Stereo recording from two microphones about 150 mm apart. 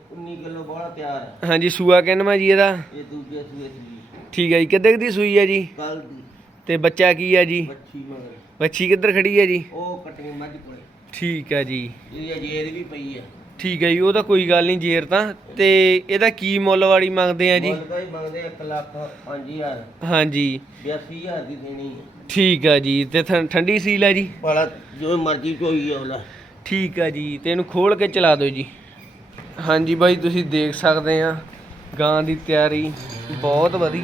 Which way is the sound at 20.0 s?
5° left (ahead or behind).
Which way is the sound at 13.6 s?
5° left (ahead or behind).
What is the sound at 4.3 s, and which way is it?
A man's voice, 5° left (ahead or behind).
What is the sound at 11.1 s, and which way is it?
Speech, 10° left (ahead or behind).